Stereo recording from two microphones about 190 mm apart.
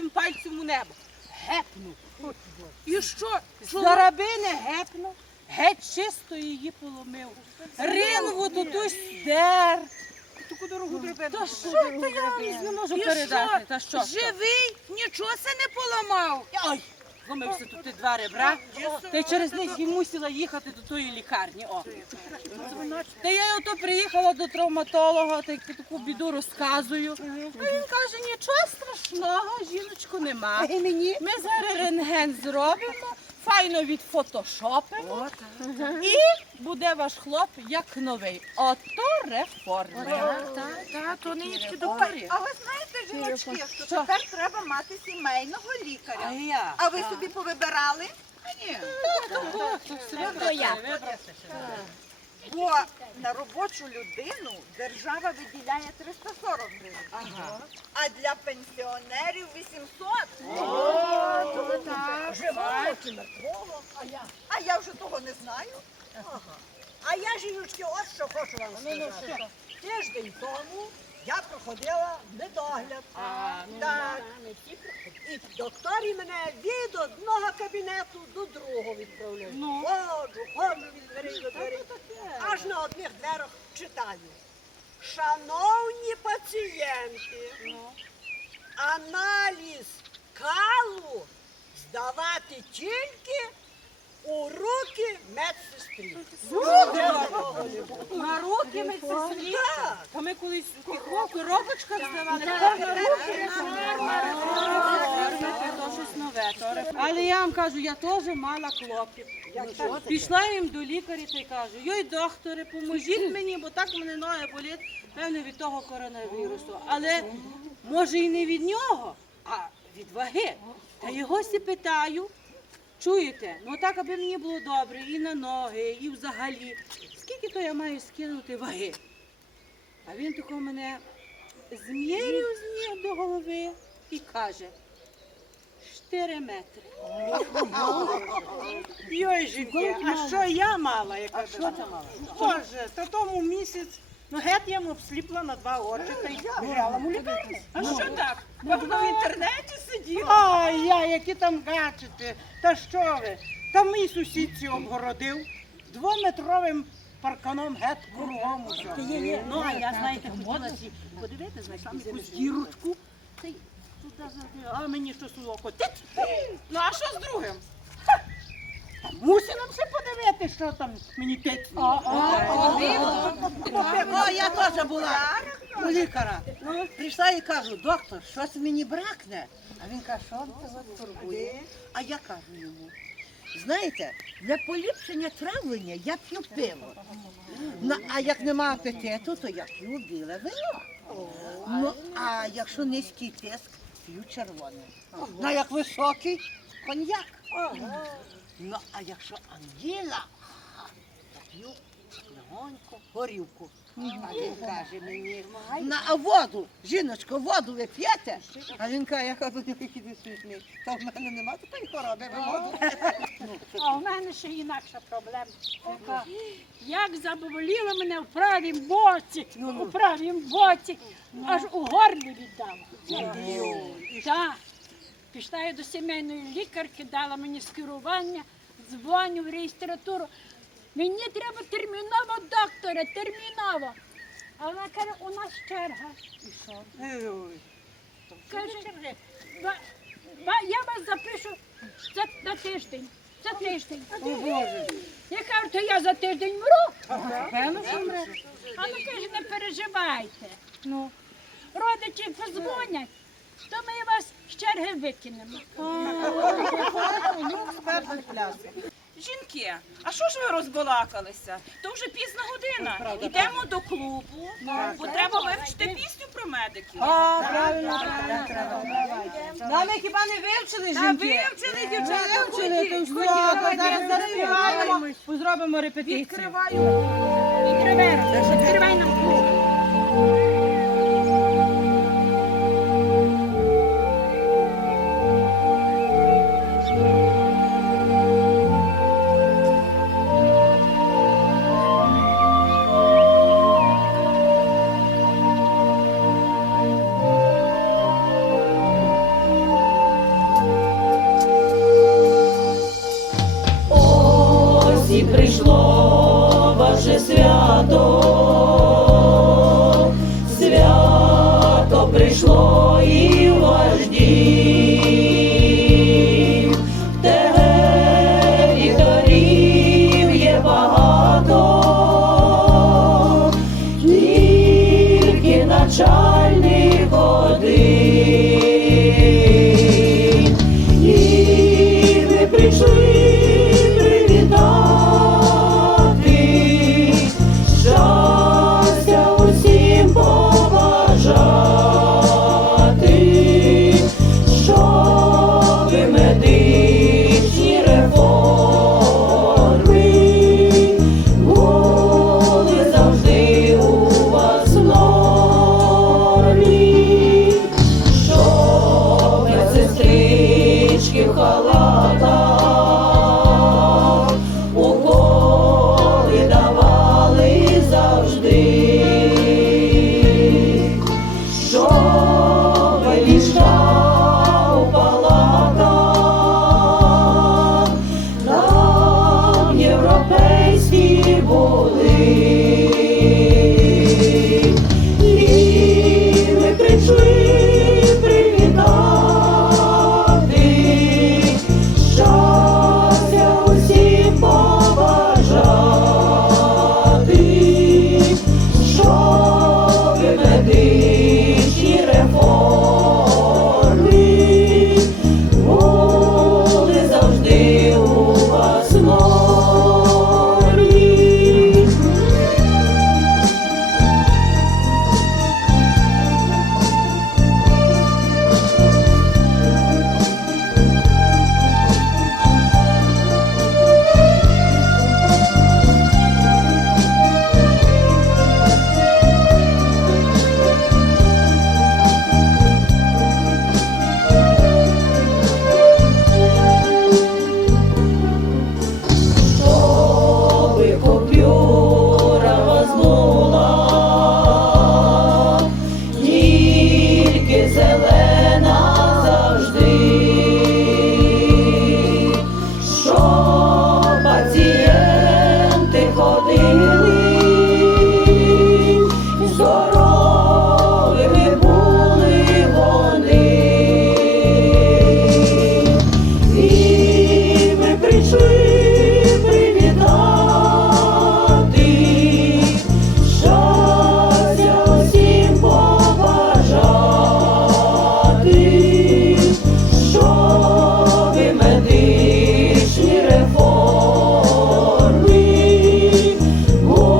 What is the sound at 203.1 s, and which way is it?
Speech, centre (ahead or behind).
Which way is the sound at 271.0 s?
15° left (ahead or behind).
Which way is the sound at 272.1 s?
15° right (ahead or behind).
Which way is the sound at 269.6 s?
15° right (ahead or behind).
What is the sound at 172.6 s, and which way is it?
Speech, 45° left (ahead or behind).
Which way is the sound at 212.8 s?
10° right (ahead or behind).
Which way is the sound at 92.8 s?
Centre (ahead or behind).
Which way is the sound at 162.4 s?
10° right (ahead or behind).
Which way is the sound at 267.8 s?
Centre (ahead or behind).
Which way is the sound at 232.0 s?
Centre (ahead or behind).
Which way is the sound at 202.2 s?
Centre (ahead or behind).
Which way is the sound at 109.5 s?
20° left (ahead or behind).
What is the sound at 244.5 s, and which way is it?
A woman's voice, centre (ahead or behind).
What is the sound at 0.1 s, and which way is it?
Speech, centre (ahead or behind).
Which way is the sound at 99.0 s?
10° left (ahead or behind).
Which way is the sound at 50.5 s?
20° left (ahead or behind).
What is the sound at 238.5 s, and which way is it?
Speech, 10° left (ahead or behind).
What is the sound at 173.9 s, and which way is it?
Speech, centre (ahead or behind).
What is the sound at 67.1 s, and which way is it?
Speech, centre (ahead or behind).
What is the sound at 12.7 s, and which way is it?
Speech, 5° right (ahead or behind).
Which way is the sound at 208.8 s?
5° left (ahead or behind).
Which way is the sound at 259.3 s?
Centre (ahead or behind).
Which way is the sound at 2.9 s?
Centre (ahead or behind).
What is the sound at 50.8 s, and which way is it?
Speech, 10° right (ahead or behind).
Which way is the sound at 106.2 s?
5° right (ahead or behind).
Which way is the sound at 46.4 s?
5° right (ahead or behind).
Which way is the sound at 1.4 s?
Centre (ahead or behind).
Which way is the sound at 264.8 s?
10° right (ahead or behind).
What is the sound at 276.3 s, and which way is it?
Speech, 15° left (ahead or behind).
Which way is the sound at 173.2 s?
25° left (ahead or behind).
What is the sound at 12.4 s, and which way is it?
Speech, 5° left (ahead or behind).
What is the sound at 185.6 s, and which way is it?
Speech, centre (ahead or behind).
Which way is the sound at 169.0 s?
5° right (ahead or behind).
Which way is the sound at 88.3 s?
Centre (ahead or behind).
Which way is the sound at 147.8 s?
15° left (ahead or behind).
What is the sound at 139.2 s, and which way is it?
Speech, 5° left (ahead or behind).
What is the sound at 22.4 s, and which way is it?
Speech, 10° left (ahead or behind).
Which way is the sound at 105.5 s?
5° left (ahead or behind).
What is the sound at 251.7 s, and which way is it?
Speech, 5° left (ahead or behind).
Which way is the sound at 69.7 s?
Centre (ahead or behind).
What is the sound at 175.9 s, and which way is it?
Speech, centre (ahead or behind).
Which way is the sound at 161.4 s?
10° right (ahead or behind).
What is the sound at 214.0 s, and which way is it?
Speech, 10° left (ahead or behind).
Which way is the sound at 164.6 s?
5° right (ahead or behind).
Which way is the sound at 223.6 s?
Centre (ahead or behind).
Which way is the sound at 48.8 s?
5° right (ahead or behind).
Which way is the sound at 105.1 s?
10° right (ahead or behind).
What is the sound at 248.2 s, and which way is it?
Speech, centre (ahead or behind).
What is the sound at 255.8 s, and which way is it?
Speech, 10° right (ahead or behind).